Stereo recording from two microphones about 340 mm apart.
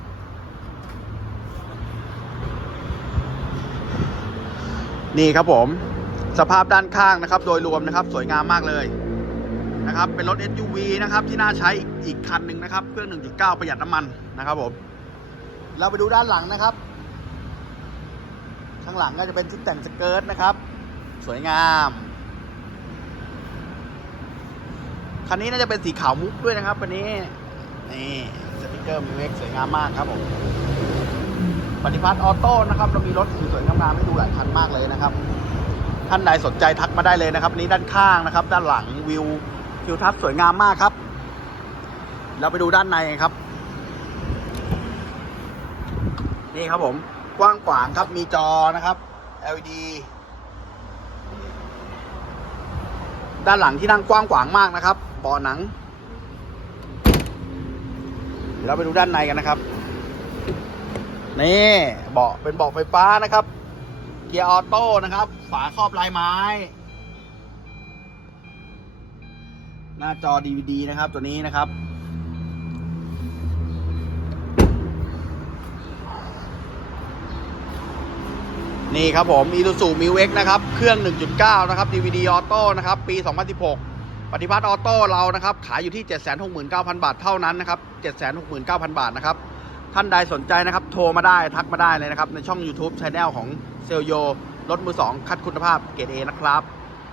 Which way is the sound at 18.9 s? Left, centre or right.
Centre.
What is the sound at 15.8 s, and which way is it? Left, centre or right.
A man's voice, centre.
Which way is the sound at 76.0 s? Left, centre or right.
Centre.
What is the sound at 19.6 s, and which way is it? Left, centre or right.
Speech, centre.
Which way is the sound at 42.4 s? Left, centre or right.
Centre.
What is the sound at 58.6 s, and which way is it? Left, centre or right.
A man's voice, centre.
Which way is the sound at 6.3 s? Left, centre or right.
Centre.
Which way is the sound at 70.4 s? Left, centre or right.
Centre.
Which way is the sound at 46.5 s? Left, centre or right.
Centre.